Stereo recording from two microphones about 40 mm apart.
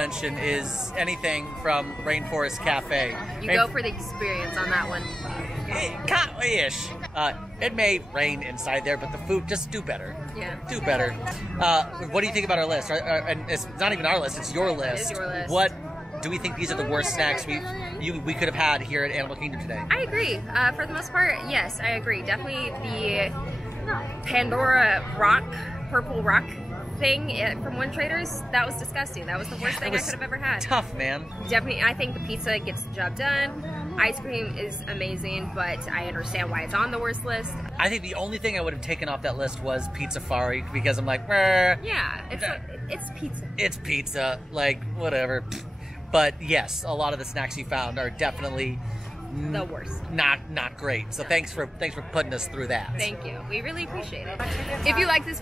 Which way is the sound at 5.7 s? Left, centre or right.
Centre.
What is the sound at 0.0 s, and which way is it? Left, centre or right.
A man's voice, centre.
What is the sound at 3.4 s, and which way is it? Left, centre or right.
Speech, centre.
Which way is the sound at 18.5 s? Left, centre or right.
Centre.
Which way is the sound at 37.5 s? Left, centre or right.
Centre.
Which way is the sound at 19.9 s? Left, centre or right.
Centre.